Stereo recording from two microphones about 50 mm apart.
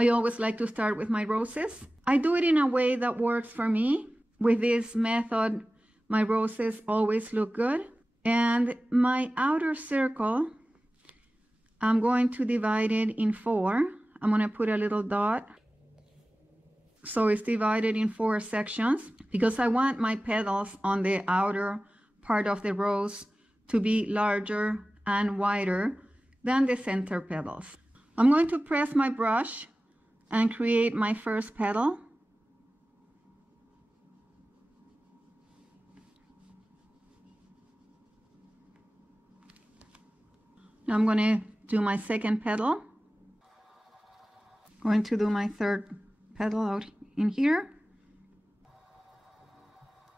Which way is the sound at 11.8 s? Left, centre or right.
Right.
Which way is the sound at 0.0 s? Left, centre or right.
Right.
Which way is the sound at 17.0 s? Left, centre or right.
Right.